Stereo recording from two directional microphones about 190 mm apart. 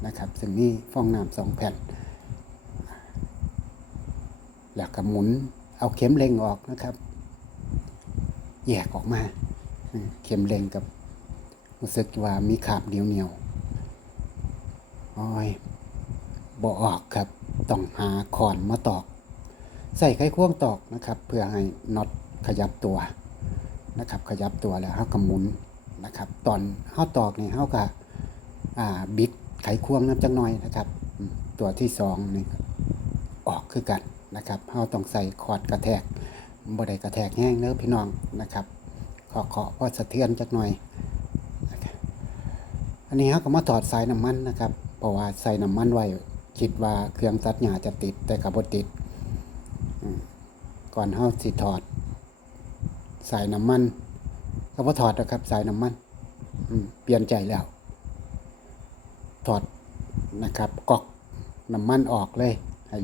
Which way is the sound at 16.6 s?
15° left (ahead or behind).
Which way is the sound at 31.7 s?
10° left (ahead or behind).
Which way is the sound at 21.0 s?
10° left (ahead or behind).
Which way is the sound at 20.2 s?
10° left (ahead or behind).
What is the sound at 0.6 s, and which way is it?
Speech, 15° left (ahead or behind).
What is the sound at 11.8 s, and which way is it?
Speech, 15° left (ahead or behind).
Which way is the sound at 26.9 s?
10° left (ahead or behind).